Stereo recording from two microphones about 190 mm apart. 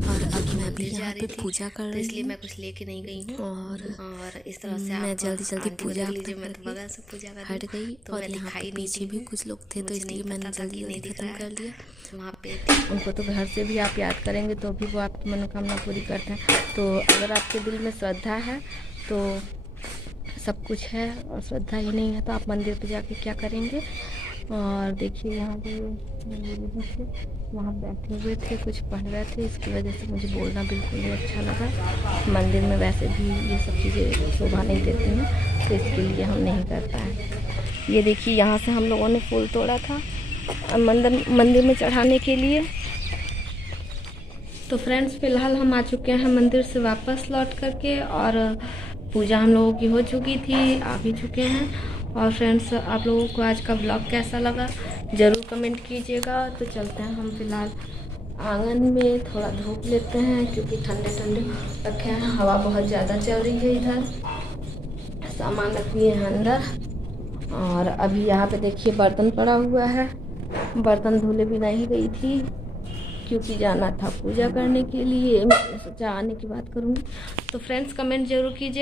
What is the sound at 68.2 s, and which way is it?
A woman's voice, 15° right (ahead or behind).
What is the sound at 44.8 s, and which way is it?
A woman's voice, 5° left (ahead or behind).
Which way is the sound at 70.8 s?
5° left (ahead or behind).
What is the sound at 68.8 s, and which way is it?
A woman's voice, 25° right (ahead or behind).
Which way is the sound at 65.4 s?
Centre (ahead or behind).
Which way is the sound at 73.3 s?
10° left (ahead or behind).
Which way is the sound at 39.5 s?
20° left (ahead or behind).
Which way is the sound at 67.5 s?
5° left (ahead or behind).